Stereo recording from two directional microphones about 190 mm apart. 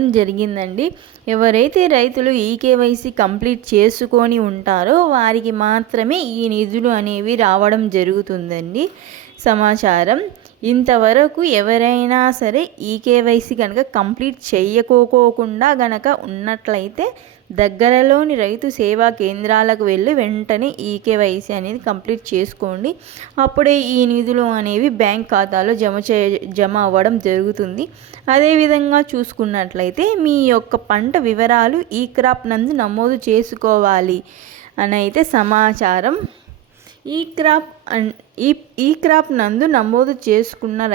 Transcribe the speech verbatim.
జరిగిందండి. ఎవరైతే రైతులు ఈ కేవైసీ కంప్లీట్ చేసుకొని ఉంటారో వారికి మాత్రమే ఈ నిధులు అనేవి రావడం జరుగుతుందండి. సమాచారం ఇంతవరకు ఎవరైనా సరే ఈ కేవైసీ కనుక కంప్లీట్ చేయకోకోకుండా గనక ఉన్నట్లయితే దగ్గరలోని రైతు సేవా కేంద్రాలకు వెళ్ళి వెంటనే ఈ కేవైసీ అనేది కంప్లీట్ చేసుకోండి. అప్పుడే ఈ నిధులు అనేవి బ్యాంక్ ఖాతాలో జమ చే జమ అవ్వడం జరుగుతుంది. అదేవిధంగా చూసుకున్నట్లయితే మీ యొక్క పంట వివరాలు ఈ క్రాప్ నందు నమోదు చేసుకోవాలి అని అయితే సమాచారం. ఈ క్రాప్ ఈ ఈ క్రాప్ నందు నమోదు చేసుకున్న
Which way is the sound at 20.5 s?
40° right (ahead or behind).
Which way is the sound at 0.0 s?
40° right (ahead or behind).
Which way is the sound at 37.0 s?
25° right (ahead or behind).